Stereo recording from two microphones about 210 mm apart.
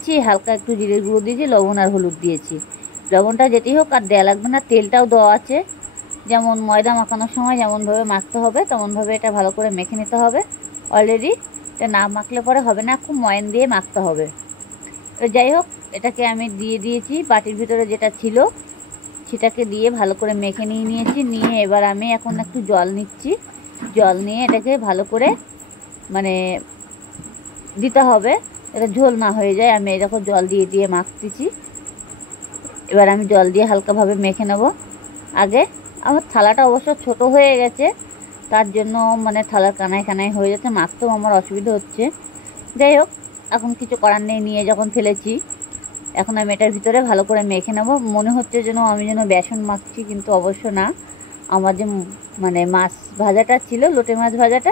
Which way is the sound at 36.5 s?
40° left (ahead or behind).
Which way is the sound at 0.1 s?
45° left (ahead or behind).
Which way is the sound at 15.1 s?
40° left (ahead or behind).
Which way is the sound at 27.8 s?
40° left (ahead or behind).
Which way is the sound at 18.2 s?
40° left (ahead or behind).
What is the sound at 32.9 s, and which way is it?
A woman's voice, 40° left (ahead or behind).